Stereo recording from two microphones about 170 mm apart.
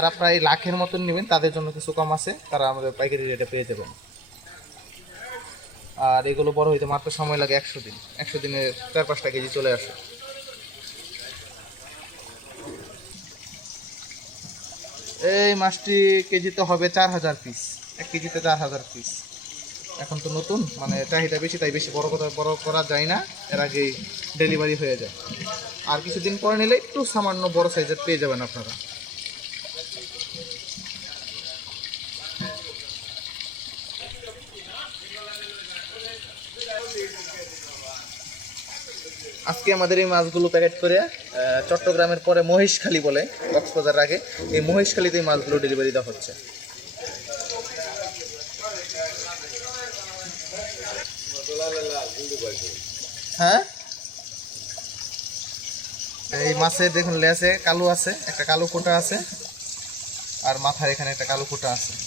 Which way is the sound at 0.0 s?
20° right (ahead or behind).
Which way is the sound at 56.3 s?
15° right (ahead or behind).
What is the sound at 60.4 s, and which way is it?
Speech, 10° right (ahead or behind).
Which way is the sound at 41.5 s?
10° right (ahead or behind).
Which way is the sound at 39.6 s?
15° right (ahead or behind).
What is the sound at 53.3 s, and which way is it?
Speech, 30° right (ahead or behind).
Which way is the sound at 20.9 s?
15° right (ahead or behind).